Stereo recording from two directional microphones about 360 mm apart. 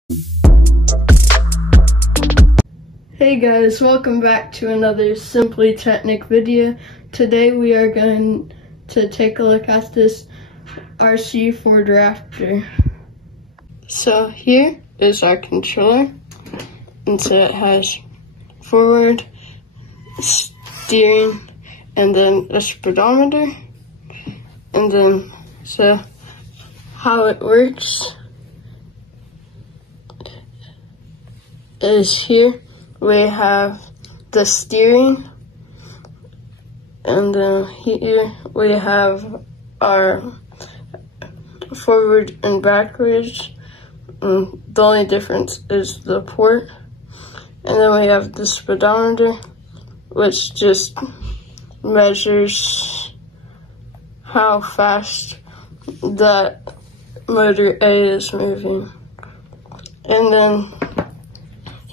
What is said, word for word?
Hey guys, welcome back to another Simply Technic video. Today we are going to take a look at this R C Ford Raptor. So here is our controller, and so it has forward, steering, and then a speedometer. And then, so how it works is here we have the steering, and then here we have our forward and backwards. And the only difference is the port. And then we have the speedometer, which just measures how fast that motor A is moving. And then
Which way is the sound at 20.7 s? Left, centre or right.
Centre.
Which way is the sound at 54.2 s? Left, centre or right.
Centre.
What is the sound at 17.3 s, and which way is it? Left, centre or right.
Speech, left.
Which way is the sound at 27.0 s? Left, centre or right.
Centre.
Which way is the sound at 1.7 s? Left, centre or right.
Centre.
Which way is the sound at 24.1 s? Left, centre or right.
Left.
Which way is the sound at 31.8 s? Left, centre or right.
Centre.